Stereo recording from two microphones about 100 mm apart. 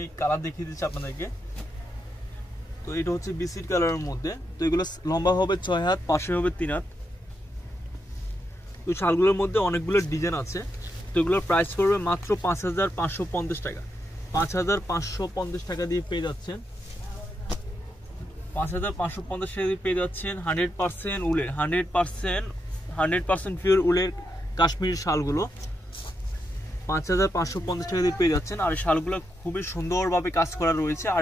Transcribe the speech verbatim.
Colour দেখিয়ে দিচ্ছি আপনাদেরকে। তো এটা হচ্ছে বিস্কিট কালারের মধ্যে। তো এগুলো লম্বা হবে ছয় হাত, পাশে হবে তিন হাত। তো শালগুলোর মধ্যে অনেকগুলো ডিজাইন আছে। তো এগুলোর প্রাইস পড়বে মাত্র পাঁচ হাজার পাঁচশো পঞ্চাশ টাকা। পাঁচ হাজার পাঁচশো পঞ্চাশ টাকা দিয়ে পেয়ে যাচ্ছেন। পাঁচ হাজার পাঁচশো পঞ্চাশ টাকা দিয়ে পেয়ে যাচ্ছেন হান্ড্রেড পার্সেন্ট উলের, hundred percent hundred percent pure উলের কাশ্মীরি শালগুলো পাঁচ হাজার পাঁচশো পঞ্চাশ টাকা দিয়ে পেয়ে যাচ্ছেন। আর শালগুলো খুবই সুন্দরভাবে কাজ করা রয়েছে। আর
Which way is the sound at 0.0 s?
25° left (ahead or behind).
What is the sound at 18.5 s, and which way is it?
Speech, 20° left (ahead or behind).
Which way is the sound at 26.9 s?
30° left (ahead or behind).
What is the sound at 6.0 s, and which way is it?
Speech, 25° left (ahead or behind).